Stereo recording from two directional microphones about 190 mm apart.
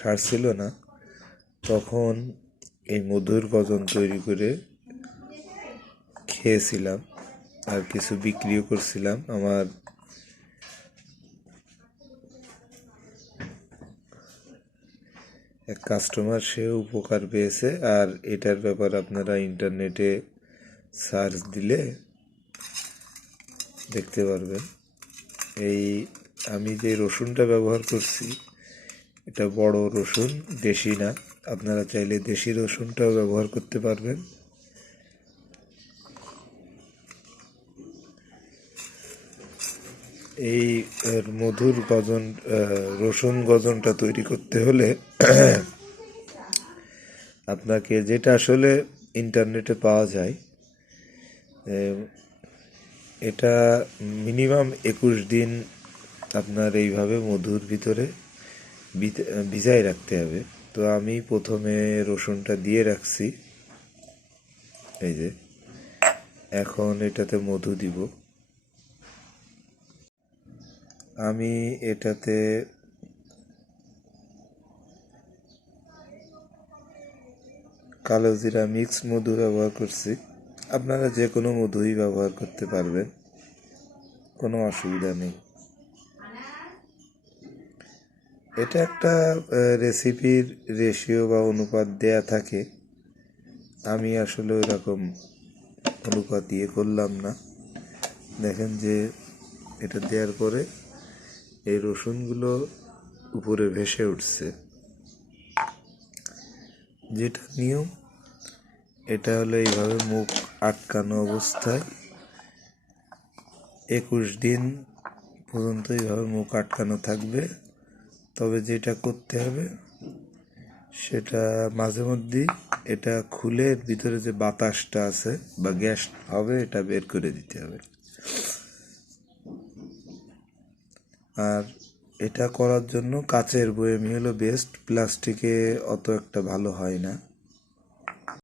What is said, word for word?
ছাড়ছিল না, তখন এই মধুর গজন তৈরি করে খেয়েছিলাম আর কিছু বিক্রিও করছিলাম। আমার এক কাস্টমার সে উপকার পেয়েছে, আর এটার ব্যাপার আপনারা ইন্টারনেটে সার্চ দিলে দেখতে পারবেন। এই আমি যে রসুনটা ব্যবহার করছি এটা বড় রসুন, দেশি না। আপনারা চাইলে দেশি রসুনটাও ব্যবহার করতে পারবেন। এই মধুর গজন রসুন গজনটা তৈরি করতে হলে আপনাকে যেটা আসলে ইন্টারনেটে পাওয়া যায়, এটা মিনিমাম একুশ দিন আপনার এইভাবে মধুর ভিতরে ভিজাই রাখতে হবে। তো আমি প্রথমে রসুনটা দিয়ে রাখছি, এই যে এখন এটাতে মধু দিব। আমি এটাতে কালো জিরা মিক্স মধু ব্যবহার করছি। আপনারা যে কোনো মধুই ব্যবহার করতে পারবেন, কোনো অসুবিধা নেই। এটা একটা রেসিপির রেশিও বা অনুপাত দেয়া থাকে, আমি আসলে ওই রকম অনুপাত দিয়ে করলাম না। দেখেন যে এটা দেওয়ার পরে এই রসুনগুলো উপরে ভেসে উঠছে। যেটা নিয়ম এটা হলো এইভাবে মুখ আটকানো অবস্থায় একুশ দিন পর্যন্ত এইভাবে মুখ আটকানো থাকবে। তবে যেটা করতে হবে সেটা মাঝে মধ্যেই এটা খুলে ভিতরে যে বাতাসটা আছে বা গ্যাস হবে এটা বের করে দিতে হবে। আর এটা করার জন্য কাচের বয়ামই হলো বেস্ট, প্লাস্টিকে অত একটা ভালো হয় না।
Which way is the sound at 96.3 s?
15° left (ahead or behind).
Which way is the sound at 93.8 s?
15° left (ahead or behind).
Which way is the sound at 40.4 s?
10° left (ahead or behind).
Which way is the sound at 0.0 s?
10° left (ahead or behind).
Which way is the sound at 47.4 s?
10° left (ahead or behind).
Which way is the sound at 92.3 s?
15° left (ahead or behind).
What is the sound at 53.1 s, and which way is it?
Speech, 10° left (ahead or behind).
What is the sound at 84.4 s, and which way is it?
Speech, 10° left (ahead or behind).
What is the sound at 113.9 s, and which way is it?
Speech, 10° left (ahead or behind).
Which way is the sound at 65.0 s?
10° left (ahead or behind).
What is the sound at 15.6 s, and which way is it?
Speech, 10° left (ahead or behind).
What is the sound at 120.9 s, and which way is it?
Speech, 10° left (ahead or behind).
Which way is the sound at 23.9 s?
10° left (ahead or behind).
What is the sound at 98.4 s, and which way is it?
Speech, 15° left (ahead or behind).